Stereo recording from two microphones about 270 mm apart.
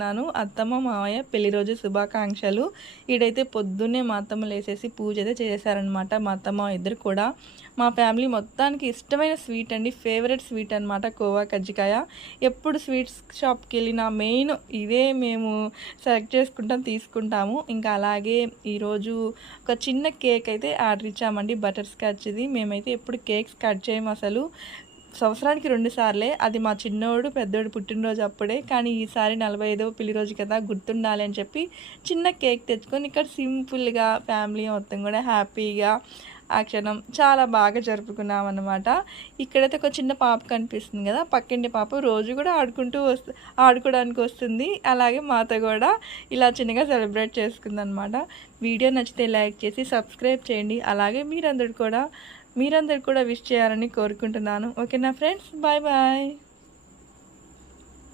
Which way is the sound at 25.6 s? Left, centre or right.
Right.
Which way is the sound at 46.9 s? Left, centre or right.
Right.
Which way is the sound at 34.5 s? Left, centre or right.
Right.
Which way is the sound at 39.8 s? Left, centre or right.
Centre.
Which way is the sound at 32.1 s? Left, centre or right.
Right.